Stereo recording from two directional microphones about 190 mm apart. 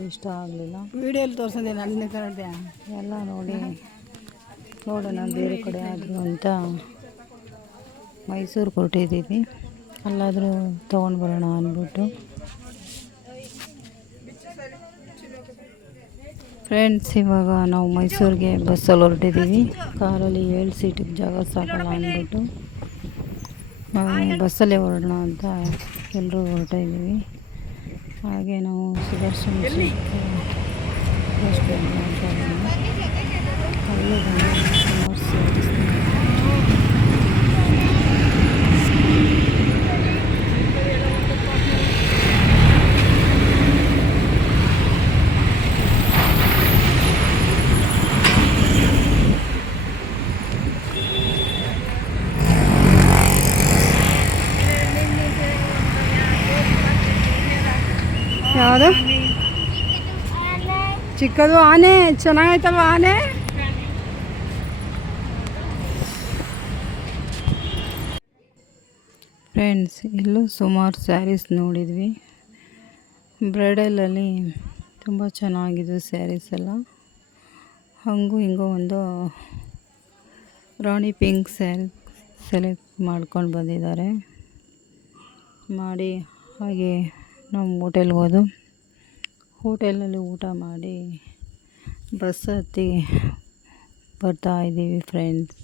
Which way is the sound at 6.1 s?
40° left (ahead or behind).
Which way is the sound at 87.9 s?
55° left (ahead or behind).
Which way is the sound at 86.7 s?
50° left (ahead or behind).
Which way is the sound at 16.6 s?
50° left (ahead or behind).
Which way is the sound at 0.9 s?
30° left (ahead or behind).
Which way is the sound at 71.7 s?
50° left (ahead or behind).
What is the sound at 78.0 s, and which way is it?
Speech, 45° left (ahead or behind).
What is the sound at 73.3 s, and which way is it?
Speech, 45° left (ahead or behind).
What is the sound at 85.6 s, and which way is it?
Speech, 40° left (ahead or behind).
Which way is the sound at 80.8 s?
50° left (ahead or behind).